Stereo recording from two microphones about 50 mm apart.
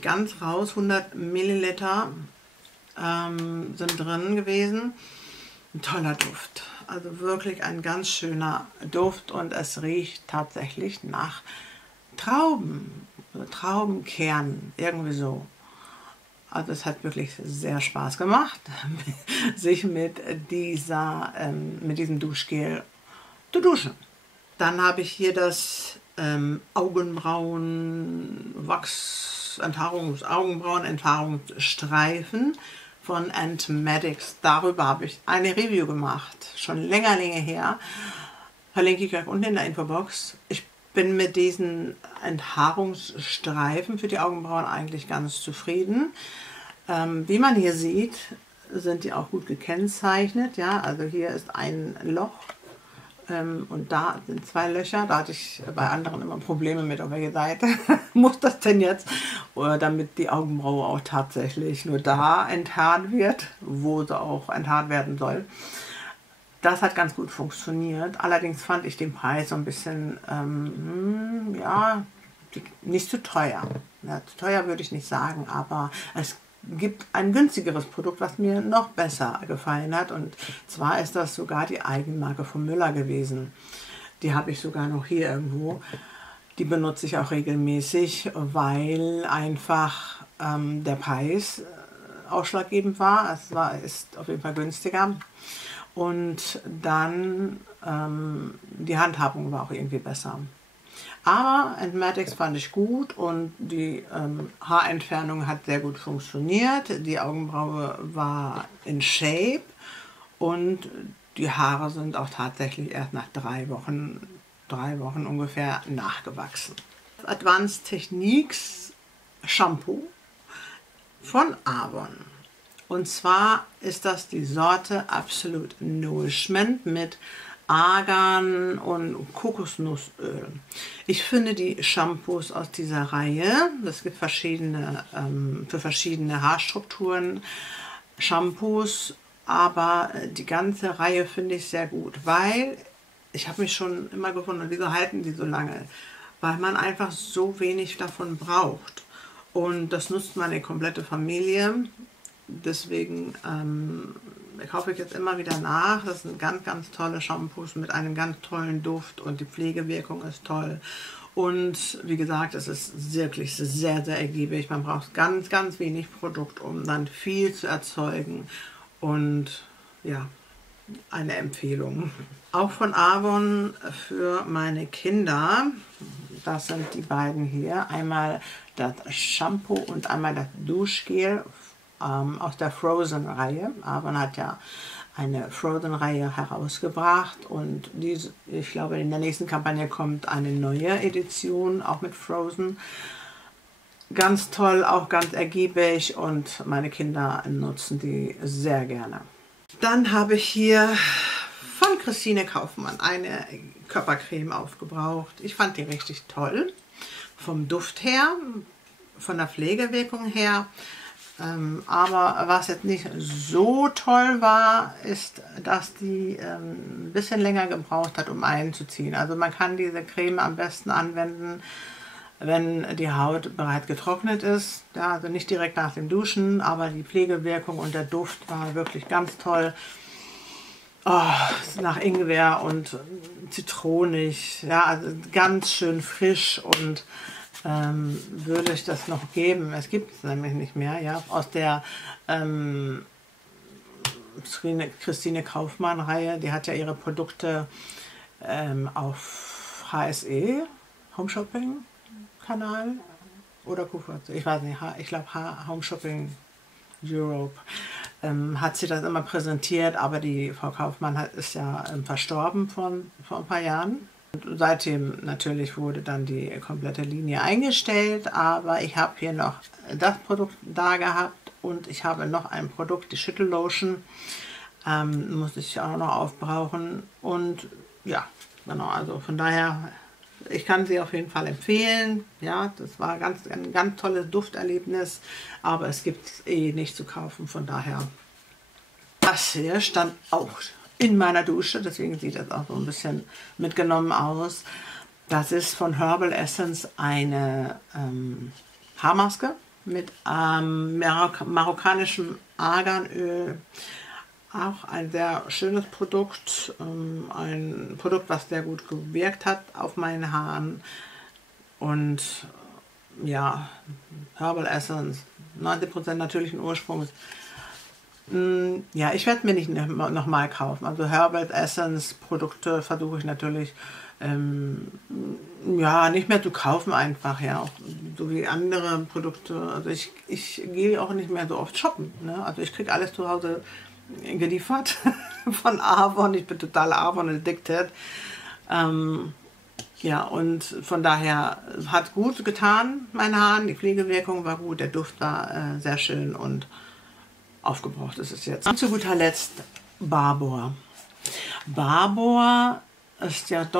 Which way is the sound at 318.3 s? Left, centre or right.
Centre.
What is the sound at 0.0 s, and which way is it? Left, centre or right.
Speech, centre.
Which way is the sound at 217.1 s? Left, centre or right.
Centre.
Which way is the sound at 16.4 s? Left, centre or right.
Centre.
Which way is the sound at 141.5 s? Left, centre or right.
Centre.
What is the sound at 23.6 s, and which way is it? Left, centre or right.
Speech, centre.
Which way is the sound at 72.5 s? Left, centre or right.
Centre.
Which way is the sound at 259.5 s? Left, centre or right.
Centre.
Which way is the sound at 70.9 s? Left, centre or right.
Centre.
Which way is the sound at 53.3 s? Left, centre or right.
Centre.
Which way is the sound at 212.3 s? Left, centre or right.
Centre.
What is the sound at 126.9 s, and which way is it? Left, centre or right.
Speech, centre.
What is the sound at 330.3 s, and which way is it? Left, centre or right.
A man's voice, centre.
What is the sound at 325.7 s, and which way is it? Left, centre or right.
Speech, centre.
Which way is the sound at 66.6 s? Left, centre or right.
Centre.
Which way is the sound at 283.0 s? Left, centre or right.
Centre.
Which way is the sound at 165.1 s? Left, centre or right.
Centre.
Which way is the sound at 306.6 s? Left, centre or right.
Centre.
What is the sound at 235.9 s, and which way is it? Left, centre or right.
Speech, centre.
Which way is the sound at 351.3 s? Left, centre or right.
Centre.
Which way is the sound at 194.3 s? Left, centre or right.
Centre.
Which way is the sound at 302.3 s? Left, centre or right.
Centre.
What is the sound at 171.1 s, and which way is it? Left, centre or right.
Speech, centre.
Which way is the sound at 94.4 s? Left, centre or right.
Centre.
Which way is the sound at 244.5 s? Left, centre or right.
Centre.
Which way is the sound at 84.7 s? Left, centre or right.
Centre.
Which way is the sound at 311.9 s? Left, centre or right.
Centre.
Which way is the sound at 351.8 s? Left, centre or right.
Centre.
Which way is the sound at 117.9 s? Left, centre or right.
Centre.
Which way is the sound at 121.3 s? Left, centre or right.
Centre.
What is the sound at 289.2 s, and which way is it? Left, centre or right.
Speech, centre.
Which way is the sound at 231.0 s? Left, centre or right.
Centre.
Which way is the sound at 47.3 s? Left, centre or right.
Centre.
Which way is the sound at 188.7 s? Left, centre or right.
Centre.